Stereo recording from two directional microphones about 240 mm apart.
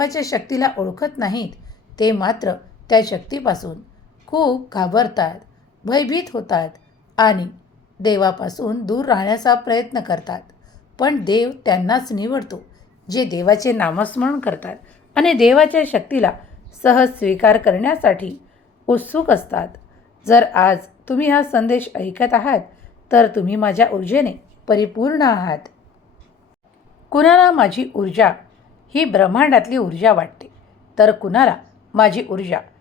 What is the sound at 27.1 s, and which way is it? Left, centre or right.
A woman's voice, centre.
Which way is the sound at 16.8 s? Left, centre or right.
Centre.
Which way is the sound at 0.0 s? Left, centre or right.
Centre.